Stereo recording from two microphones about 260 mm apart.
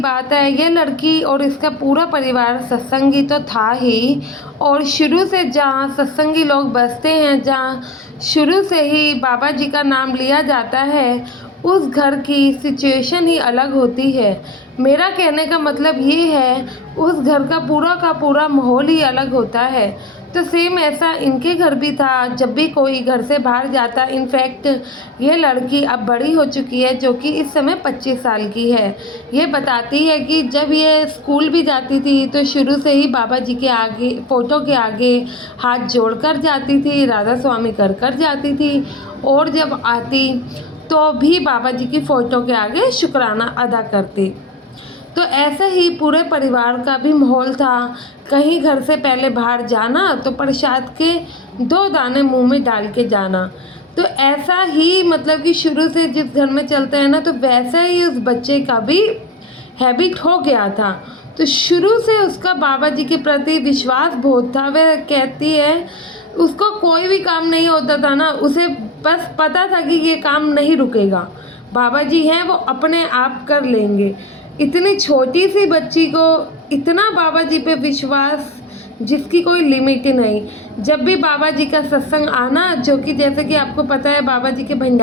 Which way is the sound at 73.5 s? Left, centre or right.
Left.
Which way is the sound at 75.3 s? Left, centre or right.
Left.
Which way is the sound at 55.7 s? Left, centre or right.
Centre.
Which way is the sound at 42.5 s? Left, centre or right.
Centre.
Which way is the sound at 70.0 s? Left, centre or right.
Left.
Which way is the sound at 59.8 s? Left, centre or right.
Left.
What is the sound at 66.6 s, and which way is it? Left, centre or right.
A woman's voice, centre.